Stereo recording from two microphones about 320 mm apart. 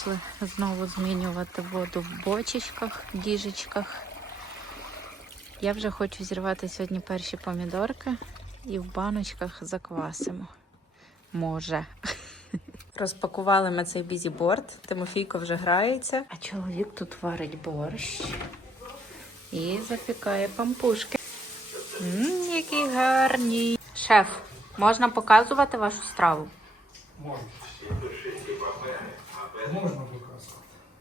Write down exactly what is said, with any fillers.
Знову змінювати воду в бочечках, діжечках. Я вже хочу зірвати сьогодні перші помідорки і в баночках заквасимо. Може. Розпакували ми цей бізіборд. Тимофійко вже грається. А чоловік тут варить борщ і запікає пампушки. Ммм, які гарні. Шеф, можна показувати вашу страву? Можна. Можна показувати.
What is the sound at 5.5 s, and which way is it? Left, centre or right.
Speech, centre.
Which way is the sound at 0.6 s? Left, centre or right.
Centre.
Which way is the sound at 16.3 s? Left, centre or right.
Centre.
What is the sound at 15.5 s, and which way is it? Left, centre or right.
Speech, centre.